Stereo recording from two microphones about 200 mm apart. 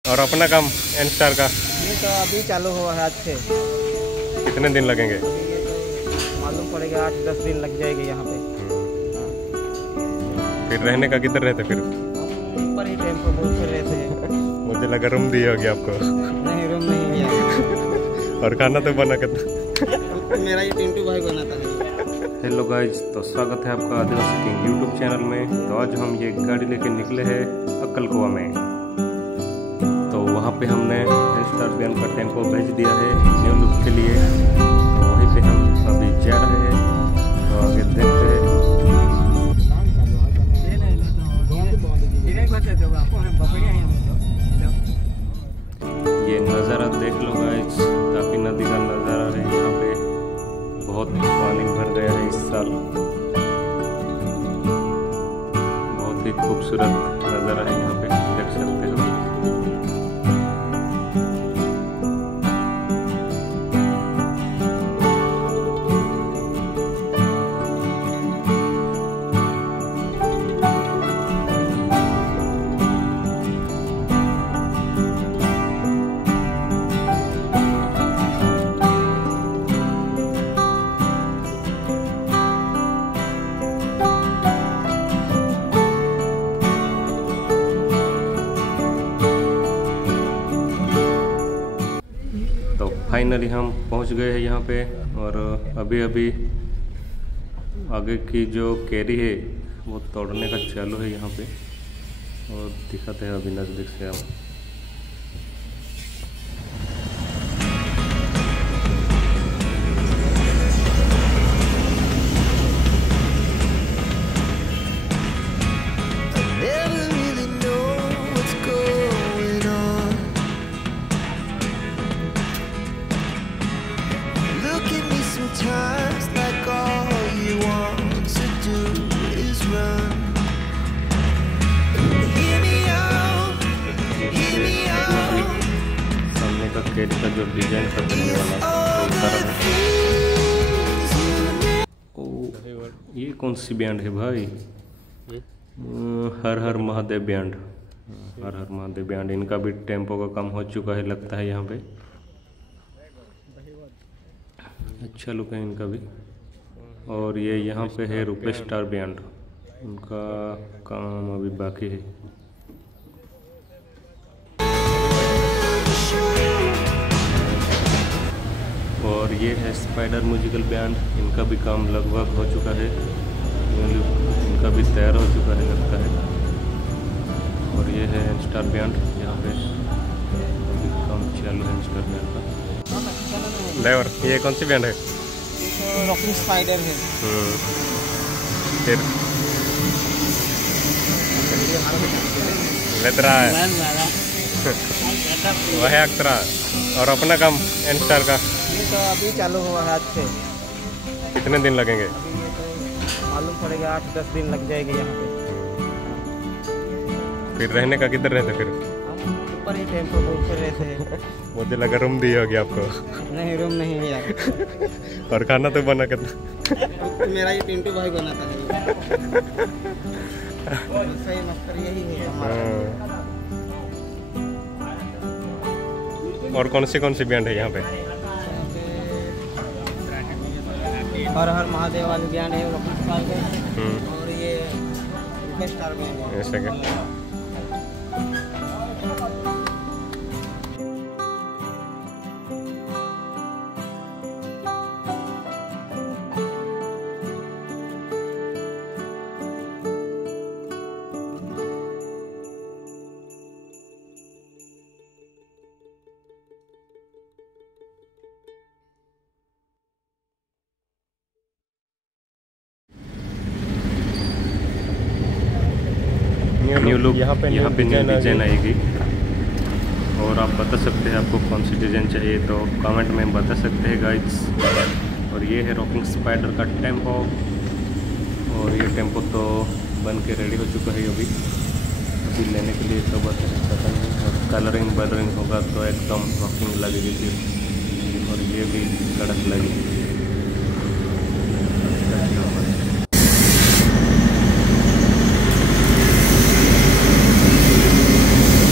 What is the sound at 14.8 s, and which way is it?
Speech, 15° right (ahead or behind).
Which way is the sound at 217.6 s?
15° right (ahead or behind).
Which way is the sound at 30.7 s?
10° left (ahead or behind).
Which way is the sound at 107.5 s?
Centre (ahead or behind).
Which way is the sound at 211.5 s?
20° right (ahead or behind).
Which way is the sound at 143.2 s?
Centre (ahead or behind).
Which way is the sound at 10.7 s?
10° right (ahead or behind).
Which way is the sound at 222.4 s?
10° left (ahead or behind).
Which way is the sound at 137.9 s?
Centre (ahead or behind).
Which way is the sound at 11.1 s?
Centre (ahead or behind).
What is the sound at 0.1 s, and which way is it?
Speech, centre (ahead or behind).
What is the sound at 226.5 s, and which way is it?
Speech, 5° right (ahead or behind).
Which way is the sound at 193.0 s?
5° right (ahead or behind).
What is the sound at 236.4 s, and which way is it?
Speech, 5° left (ahead or behind).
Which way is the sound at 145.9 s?
15° right (ahead or behind).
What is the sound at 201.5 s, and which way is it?
Speech, 10° left (ahead or behind).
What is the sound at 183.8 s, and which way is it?
Speech, 10° right (ahead or behind).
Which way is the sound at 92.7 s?
Centre (ahead or behind).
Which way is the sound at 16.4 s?
Centre (ahead or behind).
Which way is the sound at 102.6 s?
5° left (ahead or behind).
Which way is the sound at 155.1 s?
Centre (ahead or behind).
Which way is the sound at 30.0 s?
Centre (ahead or behind).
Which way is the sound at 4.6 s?
10° left (ahead or behind).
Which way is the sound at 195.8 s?
5° right (ahead or behind).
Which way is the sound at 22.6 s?
10° left (ahead or behind).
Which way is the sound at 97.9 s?
5° left (ahead or behind).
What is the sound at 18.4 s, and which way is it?
Speech, centre (ahead or behind).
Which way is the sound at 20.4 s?
70° right (ahead or behind).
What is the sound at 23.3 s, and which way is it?
Speech, 10° left (ahead or behind).